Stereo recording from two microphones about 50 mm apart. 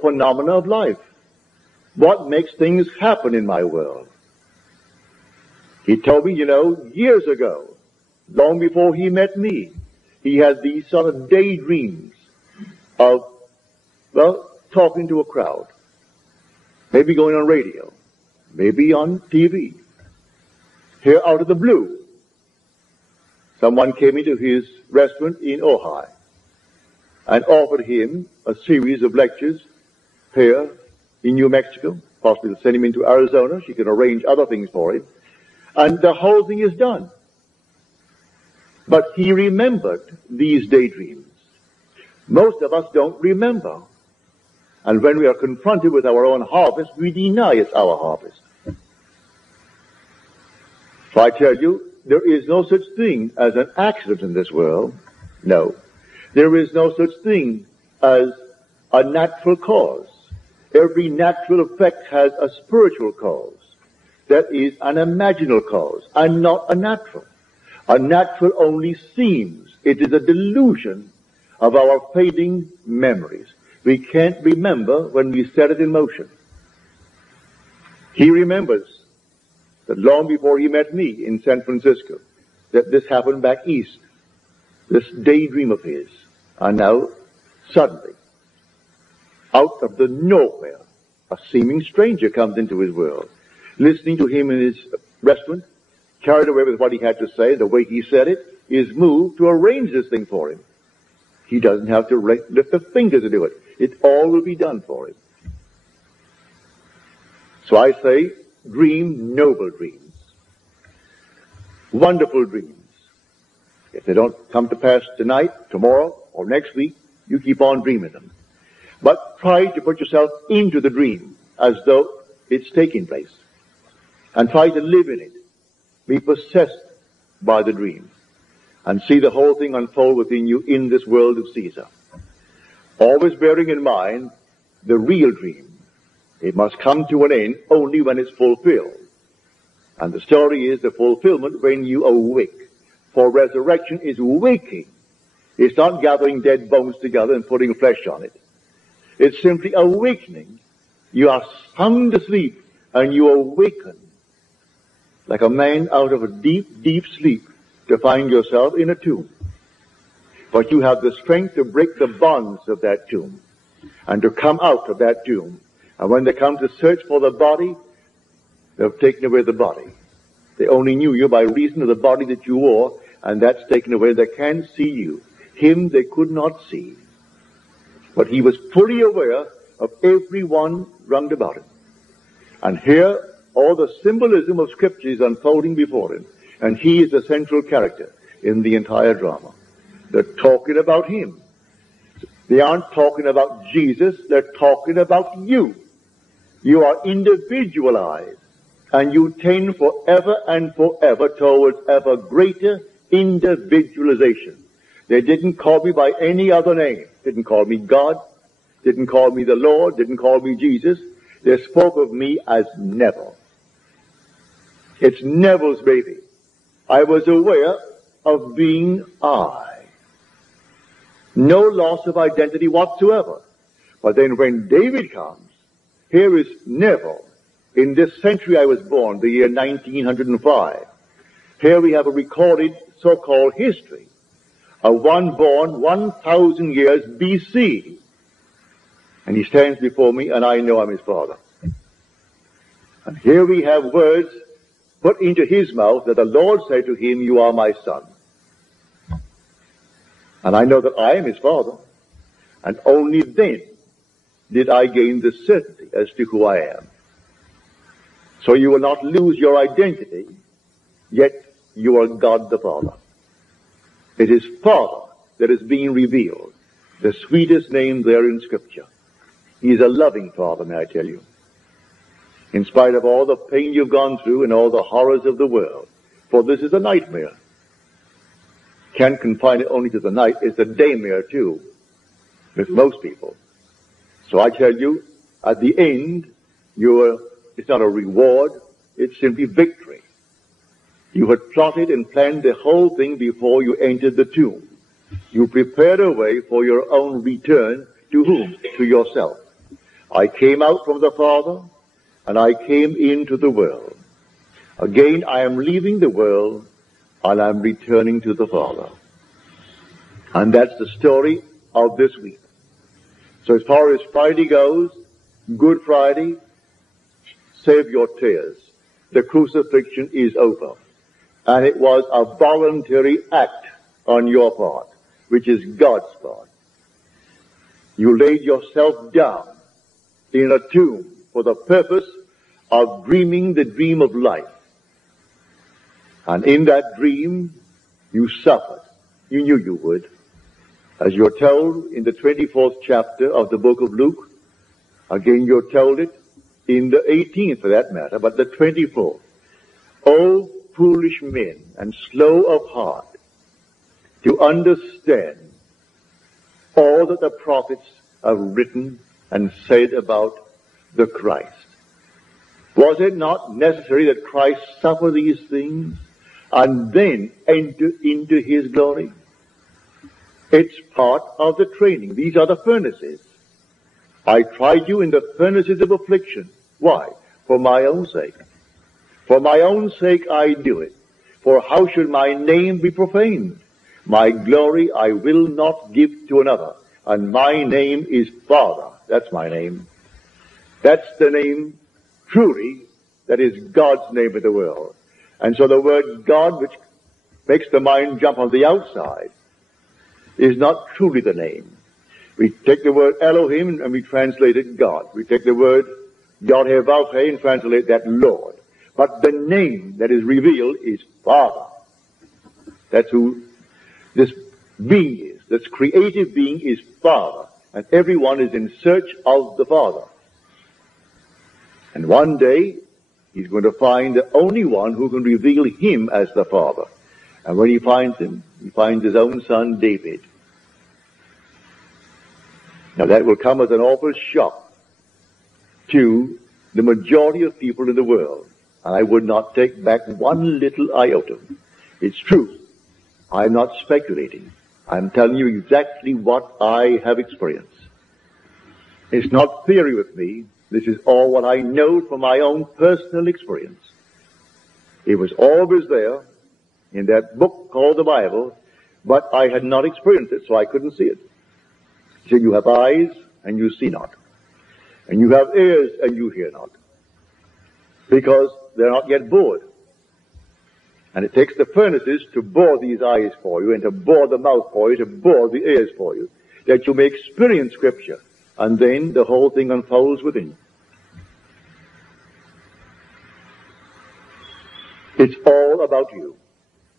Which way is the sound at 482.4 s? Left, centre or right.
Centre.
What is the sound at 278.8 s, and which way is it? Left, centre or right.
A man's voice, centre.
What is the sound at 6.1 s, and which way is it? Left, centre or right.
A man's voice, centre.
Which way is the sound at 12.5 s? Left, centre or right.
Centre.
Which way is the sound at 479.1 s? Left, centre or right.
Centre.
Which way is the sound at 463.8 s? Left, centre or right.
Centre.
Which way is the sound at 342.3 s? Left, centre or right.
Centre.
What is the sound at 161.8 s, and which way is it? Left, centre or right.
A man's voice, centre.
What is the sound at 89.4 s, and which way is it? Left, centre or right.
A man's voice, centre.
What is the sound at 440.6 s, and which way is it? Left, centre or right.
A man's voice, centre.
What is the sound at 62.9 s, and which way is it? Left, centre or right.
A man's voice, centre.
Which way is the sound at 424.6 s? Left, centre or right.
Centre.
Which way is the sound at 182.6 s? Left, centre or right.
Left.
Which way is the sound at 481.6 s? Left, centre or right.
Centre.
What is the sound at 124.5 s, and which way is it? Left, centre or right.
A man's voice, centre.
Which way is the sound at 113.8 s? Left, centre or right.
Centre.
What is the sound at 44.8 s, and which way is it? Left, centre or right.
A man's voice, centre.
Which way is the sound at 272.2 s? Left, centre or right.
Centre.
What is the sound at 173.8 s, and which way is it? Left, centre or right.
A man's voice, centre.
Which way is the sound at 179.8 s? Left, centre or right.
Centre.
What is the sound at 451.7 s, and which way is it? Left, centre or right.
A man's voice, centre.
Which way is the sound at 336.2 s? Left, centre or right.
Centre.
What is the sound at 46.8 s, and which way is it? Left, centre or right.
A man's voice, centre.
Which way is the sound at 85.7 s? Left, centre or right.
Centre.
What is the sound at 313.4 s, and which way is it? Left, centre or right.
A man's voice, centre.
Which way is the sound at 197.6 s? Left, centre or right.
Centre.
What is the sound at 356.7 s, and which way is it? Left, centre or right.
A man's voice, centre.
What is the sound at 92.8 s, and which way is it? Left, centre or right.
A man's voice, centre.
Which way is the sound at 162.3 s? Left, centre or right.
Centre.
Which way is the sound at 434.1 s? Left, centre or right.
Centre.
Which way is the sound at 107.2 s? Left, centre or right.
Centre.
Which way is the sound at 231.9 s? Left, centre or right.
Centre.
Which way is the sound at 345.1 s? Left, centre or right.
Centre.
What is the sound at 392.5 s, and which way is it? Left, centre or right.
A man's voice, centre.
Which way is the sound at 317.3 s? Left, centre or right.
Centre.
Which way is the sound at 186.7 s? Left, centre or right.
Centre.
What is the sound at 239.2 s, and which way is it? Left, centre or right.
A man's voice, centre.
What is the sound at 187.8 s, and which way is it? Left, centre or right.
A man's voice, centre.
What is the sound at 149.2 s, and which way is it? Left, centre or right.
A man's voice, centre.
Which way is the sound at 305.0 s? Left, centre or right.
Centre.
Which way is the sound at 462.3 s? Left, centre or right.
Centre.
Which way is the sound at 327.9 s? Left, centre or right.
Centre.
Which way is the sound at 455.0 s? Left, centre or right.
Centre.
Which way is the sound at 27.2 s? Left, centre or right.
Centre.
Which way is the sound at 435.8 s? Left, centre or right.
Centre.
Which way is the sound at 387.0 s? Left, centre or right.
Centre.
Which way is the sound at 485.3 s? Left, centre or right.
Centre.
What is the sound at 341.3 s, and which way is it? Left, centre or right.
A man's voice, centre.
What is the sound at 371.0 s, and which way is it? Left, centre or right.
A man's voice, centre.